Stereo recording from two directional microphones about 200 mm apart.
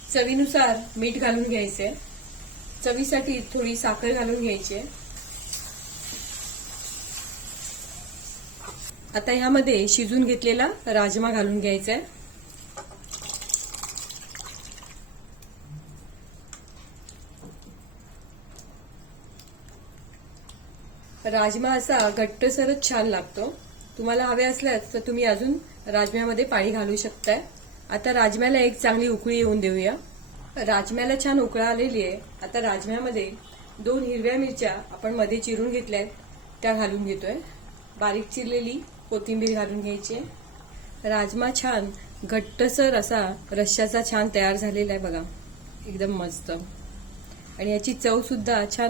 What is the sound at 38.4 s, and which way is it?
Speech, 60° right (ahead or behind).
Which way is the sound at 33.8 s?
60° right (ahead or behind).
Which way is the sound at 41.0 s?
55° right (ahead or behind).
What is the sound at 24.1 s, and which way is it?
A woman's voice, 60° right (ahead or behind).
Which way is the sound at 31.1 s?
50° right (ahead or behind).